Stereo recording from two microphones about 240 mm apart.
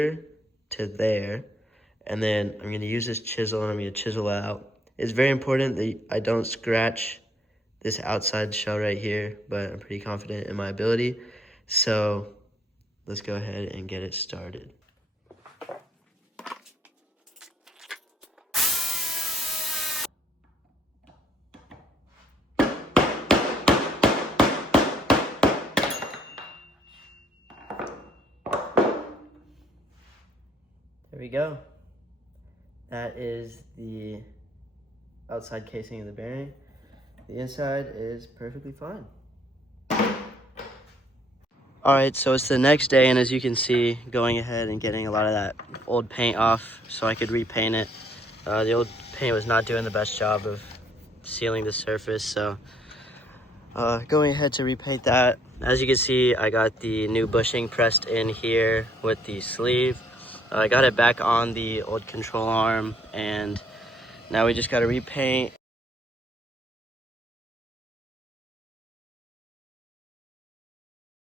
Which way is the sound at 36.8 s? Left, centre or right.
Centre.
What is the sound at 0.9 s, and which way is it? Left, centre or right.
Speech, centre.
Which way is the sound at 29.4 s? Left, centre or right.
Centre.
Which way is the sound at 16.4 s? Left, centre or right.
Centre.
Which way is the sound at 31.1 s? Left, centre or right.
Centre.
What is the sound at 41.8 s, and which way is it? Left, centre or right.
Speech, centre.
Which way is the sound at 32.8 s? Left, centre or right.
Centre.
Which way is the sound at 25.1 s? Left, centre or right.
Centre.